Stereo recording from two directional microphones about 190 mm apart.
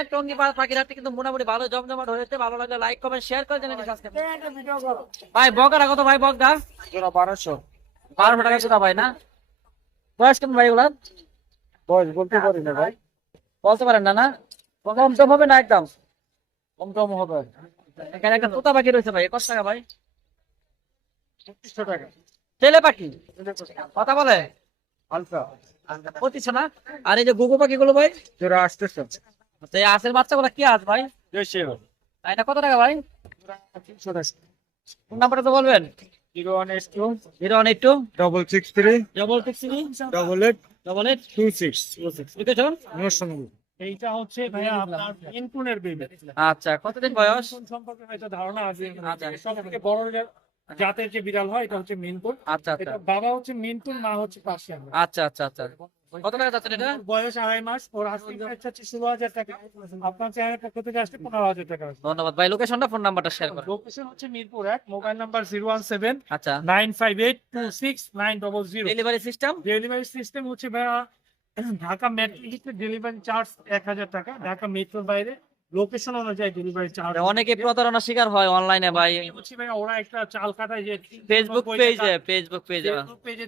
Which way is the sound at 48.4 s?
35° left (ahead or behind).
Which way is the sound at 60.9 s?
10° left (ahead or behind).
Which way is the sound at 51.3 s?
30° left (ahead or behind).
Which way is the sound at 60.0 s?
30° left (ahead or behind).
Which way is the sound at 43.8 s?
40° left (ahead or behind).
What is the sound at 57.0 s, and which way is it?
Speech, 25° left (ahead or behind).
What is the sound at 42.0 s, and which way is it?
Speech, 10° right (ahead or behind).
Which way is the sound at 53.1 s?
40° left (ahead or behind).